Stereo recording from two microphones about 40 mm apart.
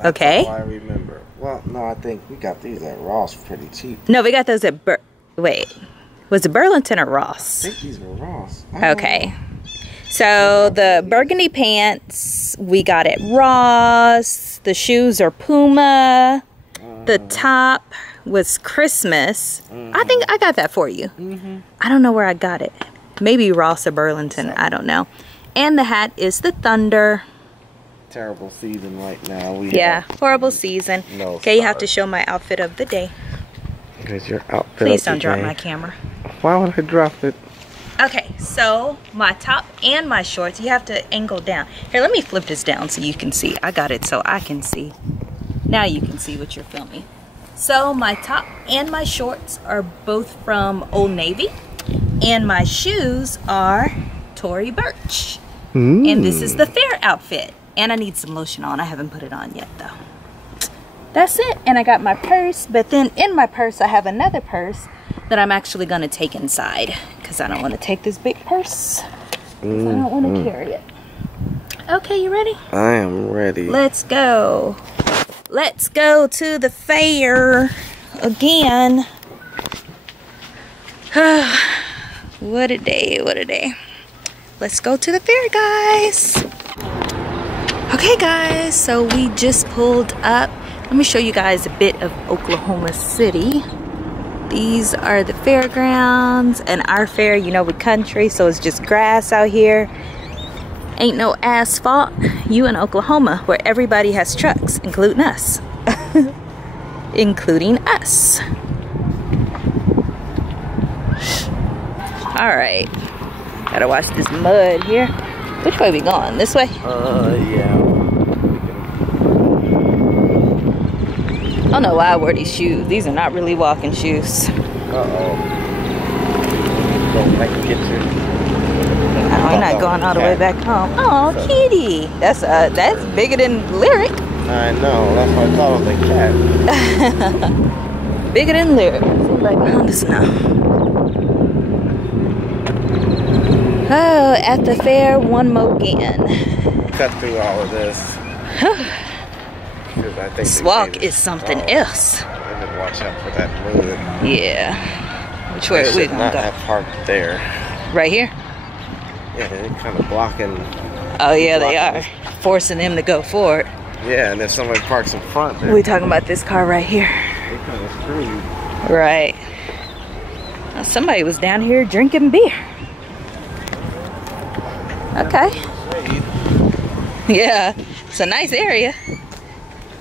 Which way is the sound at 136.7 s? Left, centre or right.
Centre.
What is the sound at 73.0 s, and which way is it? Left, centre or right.
Speech, centre.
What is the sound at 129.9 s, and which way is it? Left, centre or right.
Speech, right.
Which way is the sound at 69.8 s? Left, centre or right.
Centre.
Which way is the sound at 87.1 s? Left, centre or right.
Right.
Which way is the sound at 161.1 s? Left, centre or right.
Centre.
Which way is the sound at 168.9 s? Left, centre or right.
Right.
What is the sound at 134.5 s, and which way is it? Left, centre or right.
Speech, right.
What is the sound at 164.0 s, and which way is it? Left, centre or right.
Speech, left.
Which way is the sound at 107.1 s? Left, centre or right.
Centre.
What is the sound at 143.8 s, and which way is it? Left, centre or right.
Speech, centre.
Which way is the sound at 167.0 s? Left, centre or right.
Right.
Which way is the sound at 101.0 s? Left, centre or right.
Centre.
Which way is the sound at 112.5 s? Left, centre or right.
Right.